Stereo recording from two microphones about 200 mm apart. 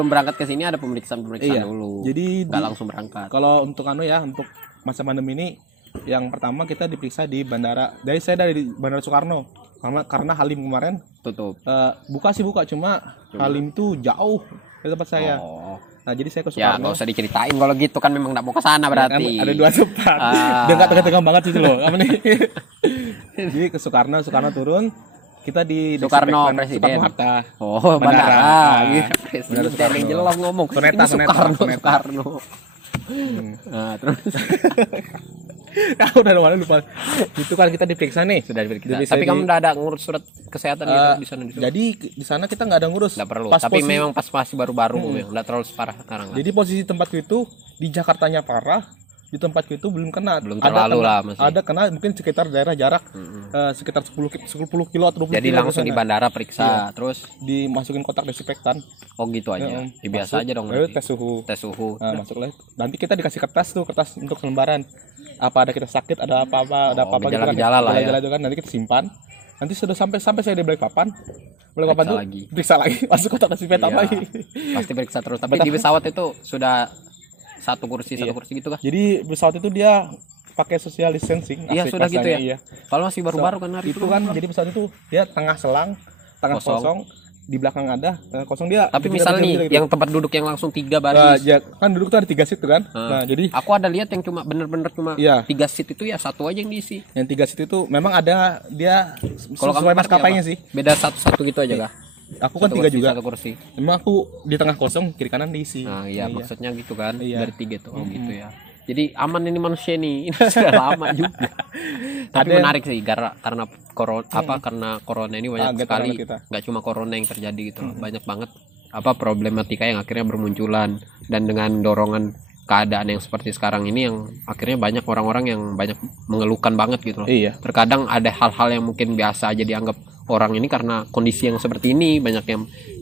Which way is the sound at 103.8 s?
55° right (ahead or behind).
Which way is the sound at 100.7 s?
Centre (ahead or behind).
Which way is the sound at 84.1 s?
50° right (ahead or behind).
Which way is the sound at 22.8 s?
55° right (ahead or behind).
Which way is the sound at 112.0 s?
10° right (ahead or behind).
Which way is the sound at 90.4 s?
5° left (ahead or behind).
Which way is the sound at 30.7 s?
60° right (ahead or behind).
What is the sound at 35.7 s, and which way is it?
Speech, 55° right (ahead or behind).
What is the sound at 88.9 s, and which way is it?
Speech, centre (ahead or behind).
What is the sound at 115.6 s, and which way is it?
A man's voice, 55° right (ahead or behind).